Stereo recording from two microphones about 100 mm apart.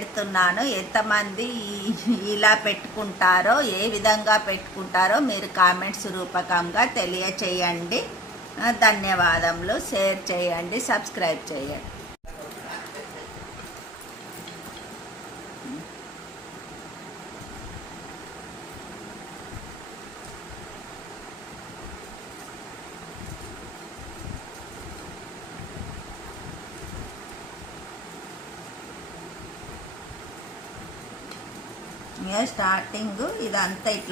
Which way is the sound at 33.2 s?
40° left (ahead or behind).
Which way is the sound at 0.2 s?
25° left (ahead or behind).